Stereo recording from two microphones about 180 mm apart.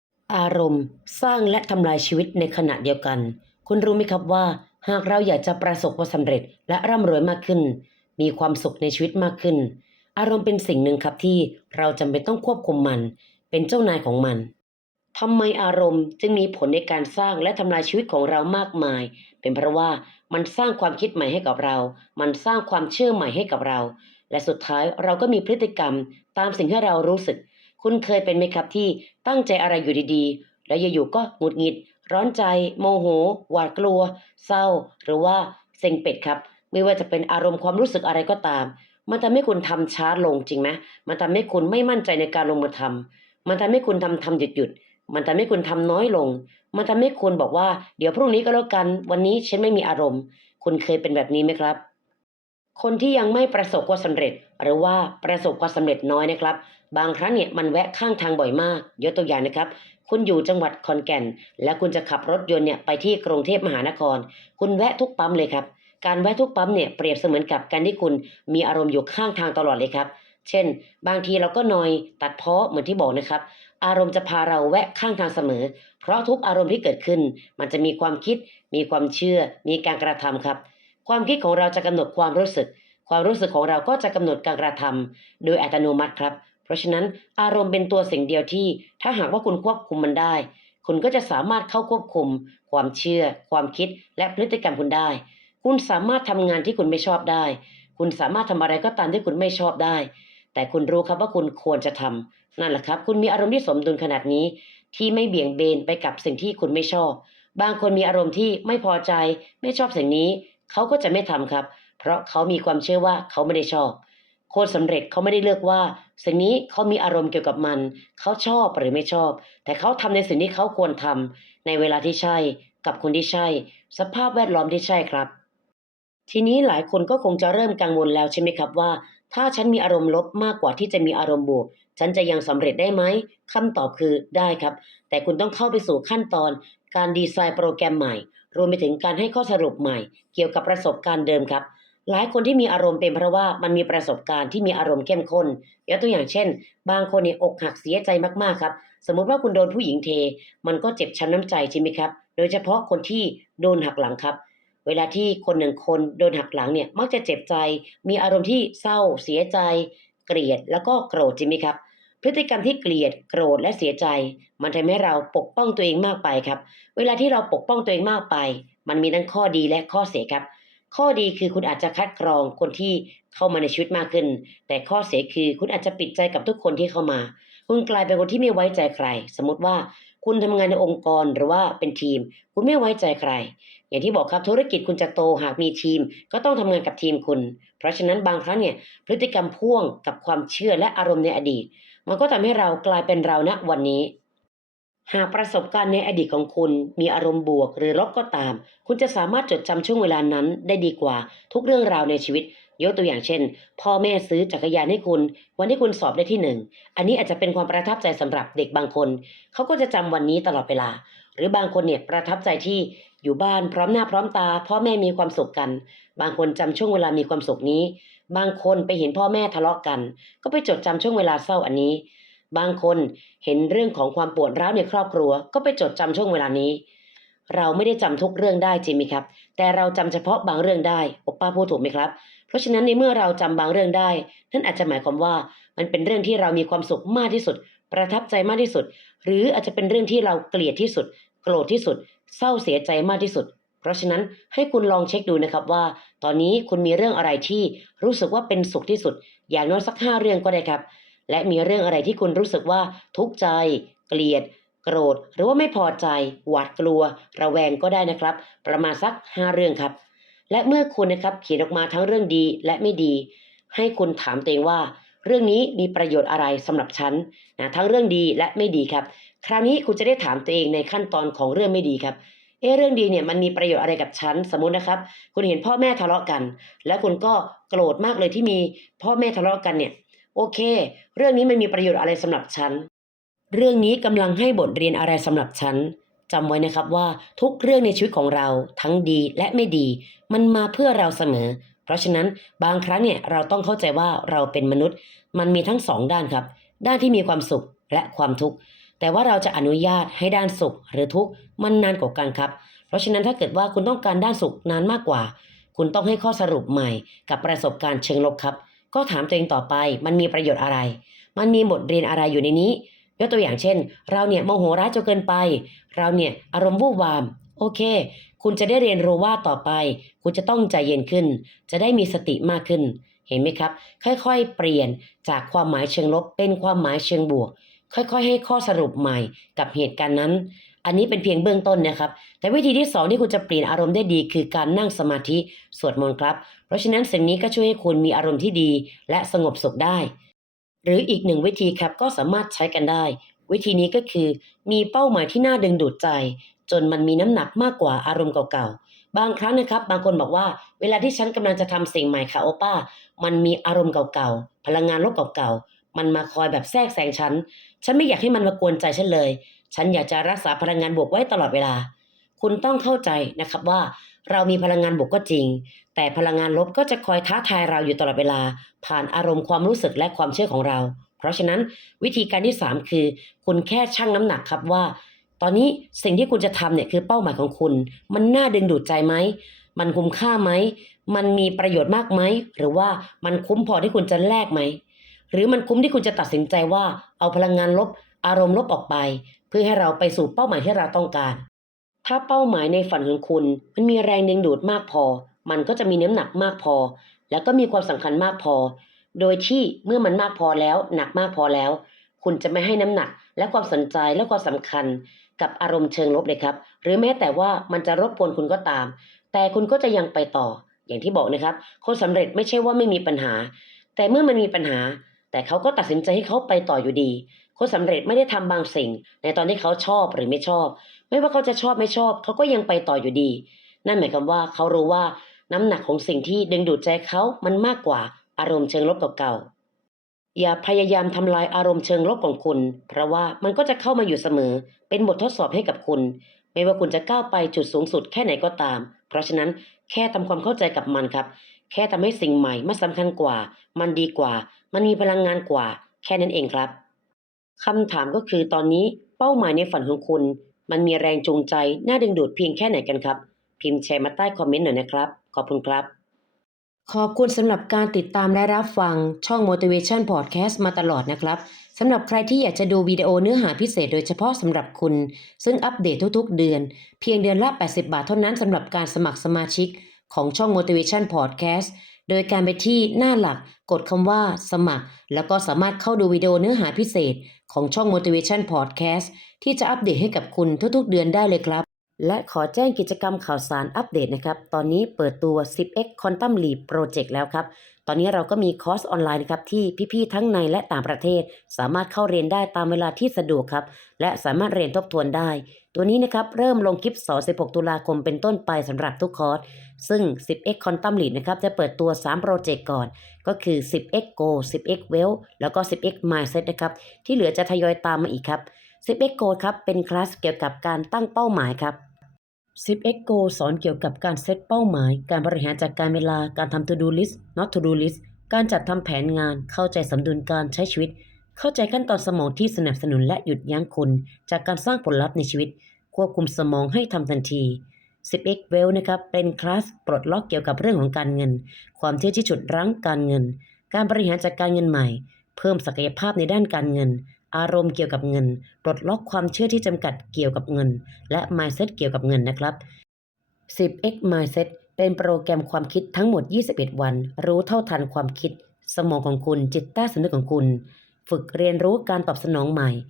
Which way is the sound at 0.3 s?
35° left (ahead or behind).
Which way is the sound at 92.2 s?
30° left (ahead or behind).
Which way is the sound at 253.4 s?
35° left (ahead or behind).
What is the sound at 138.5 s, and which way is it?
A woman's voice, 40° left (ahead or behind).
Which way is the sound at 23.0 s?
30° left (ahead or behind).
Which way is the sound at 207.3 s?
35° left (ahead or behind).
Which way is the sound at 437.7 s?
35° left (ahead or behind).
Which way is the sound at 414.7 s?
35° left (ahead or behind).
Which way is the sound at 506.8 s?
10° left (ahead or behind).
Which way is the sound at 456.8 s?
30° left (ahead or behind).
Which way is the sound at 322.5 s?
35° left (ahead or behind).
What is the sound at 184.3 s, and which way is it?
Speech, 35° left (ahead or behind).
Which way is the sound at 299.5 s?
35° left (ahead or behind).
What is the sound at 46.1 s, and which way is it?
Speech, 30° left (ahead or behind).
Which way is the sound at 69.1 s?
35° left (ahead or behind).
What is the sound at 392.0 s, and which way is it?
Speech, 35° left (ahead or behind).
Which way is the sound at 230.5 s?
30° left (ahead or behind).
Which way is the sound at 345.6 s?
30° left (ahead or behind).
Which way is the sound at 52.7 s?
35° left (ahead or behind).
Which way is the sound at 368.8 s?
40° left (ahead or behind).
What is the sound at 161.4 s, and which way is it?
Speech, 40° left (ahead or behind).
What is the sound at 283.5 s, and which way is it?
Speech, 35° left (ahead or behind).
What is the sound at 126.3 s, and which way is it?
Speech, 40° left (ahead or behind).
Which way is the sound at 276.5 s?
40° left (ahead or behind).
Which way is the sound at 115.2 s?
30° left (ahead or behind).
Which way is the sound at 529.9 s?
15° left (ahead or behind).